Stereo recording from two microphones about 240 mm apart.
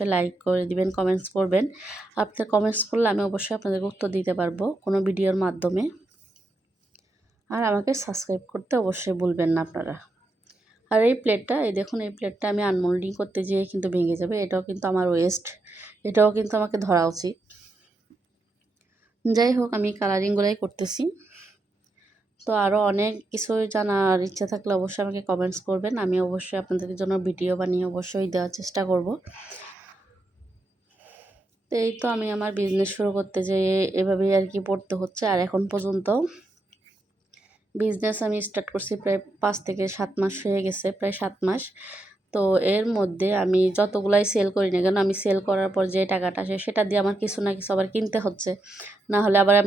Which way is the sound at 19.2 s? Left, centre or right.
Centre.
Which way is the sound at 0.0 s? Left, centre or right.
Centre.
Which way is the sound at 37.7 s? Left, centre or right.
Centre.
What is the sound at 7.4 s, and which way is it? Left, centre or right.
A woman's voice, centre.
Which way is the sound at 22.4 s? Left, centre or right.
Centre.